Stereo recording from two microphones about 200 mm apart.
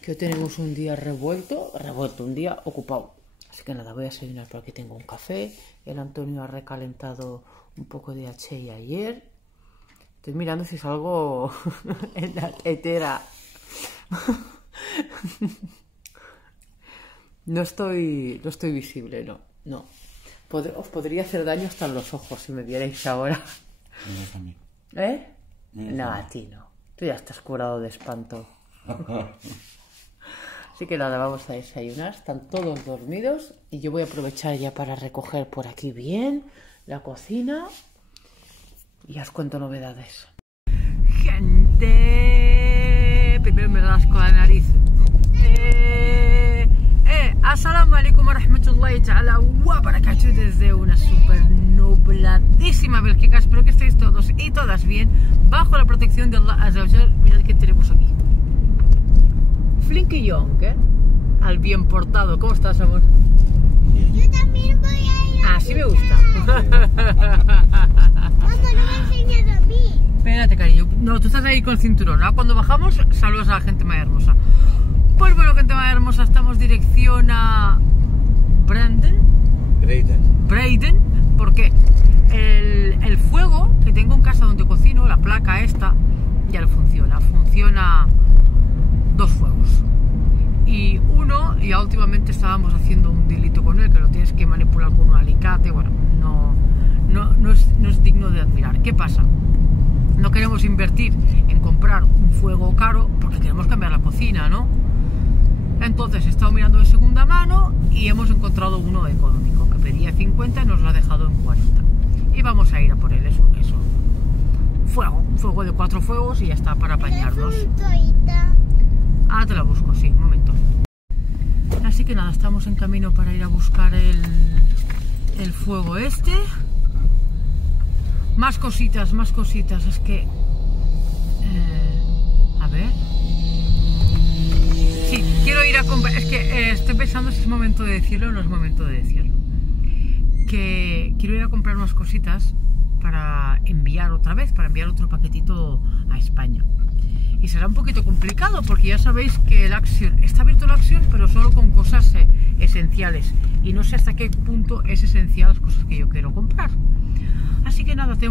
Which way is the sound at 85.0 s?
Centre (ahead or behind).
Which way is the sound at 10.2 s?
15° left (ahead or behind).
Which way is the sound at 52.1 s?
Centre (ahead or behind).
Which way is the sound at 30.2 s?
15° left (ahead or behind).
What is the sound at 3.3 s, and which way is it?
Speech, 10° left (ahead or behind).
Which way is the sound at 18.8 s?
35° left (ahead or behind).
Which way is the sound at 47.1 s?
Centre (ahead or behind).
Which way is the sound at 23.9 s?
20° left (ahead or behind).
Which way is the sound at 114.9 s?
Centre (ahead or behind).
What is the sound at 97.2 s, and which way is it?
Speech, 5° right (ahead or behind).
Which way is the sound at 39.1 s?
10° left (ahead or behind).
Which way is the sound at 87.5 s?
Centre (ahead or behind).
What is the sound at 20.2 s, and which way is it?
Speech, 25° left (ahead or behind).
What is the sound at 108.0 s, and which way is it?
Speech, centre (ahead or behind).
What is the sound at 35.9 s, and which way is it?
Speech, 5° left (ahead or behind).